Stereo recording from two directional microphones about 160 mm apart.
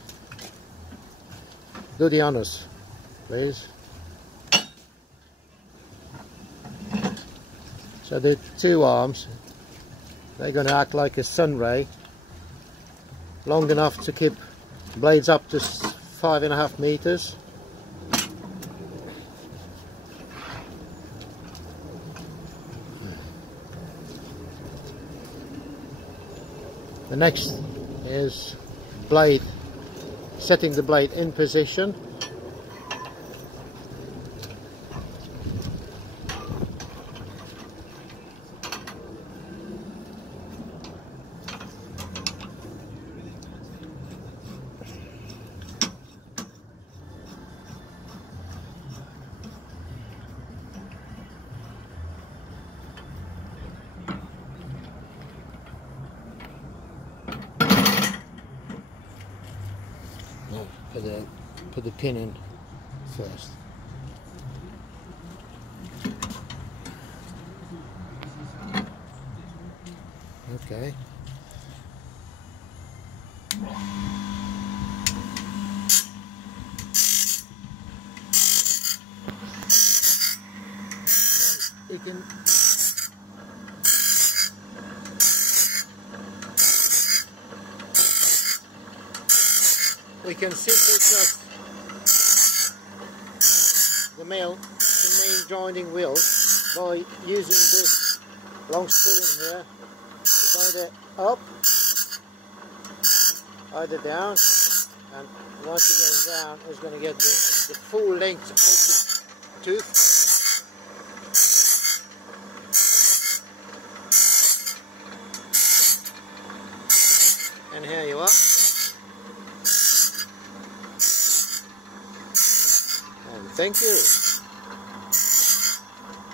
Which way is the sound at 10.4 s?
20° left (ahead or behind).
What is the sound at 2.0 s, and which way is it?
Speech, 25° left (ahead or behind).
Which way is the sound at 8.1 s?
25° left (ahead or behind).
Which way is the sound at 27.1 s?
30° left (ahead or behind).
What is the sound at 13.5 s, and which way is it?
Speech, 20° left (ahead or behind).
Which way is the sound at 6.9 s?
15° right (ahead or behind).